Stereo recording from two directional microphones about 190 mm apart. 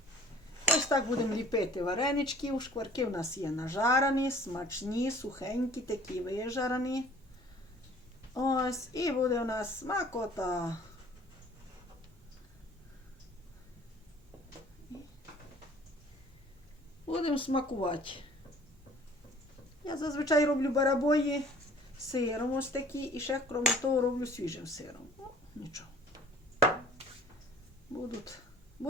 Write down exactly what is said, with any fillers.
Ось так будемо ліпити варенички. Шкварки у нас є нажарані, смачні, сухенькі, такі вижарані. Ось, і буде у нас смакота. Будемо смакувати. Я зазвичай роблю барабої сиром ось такі, і ще, крім того, роблю свіжим сиром. О, нічого. Будуть.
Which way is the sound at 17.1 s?
30° left (ahead or behind).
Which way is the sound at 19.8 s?
20° left (ahead or behind).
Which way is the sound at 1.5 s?
25° left (ahead or behind).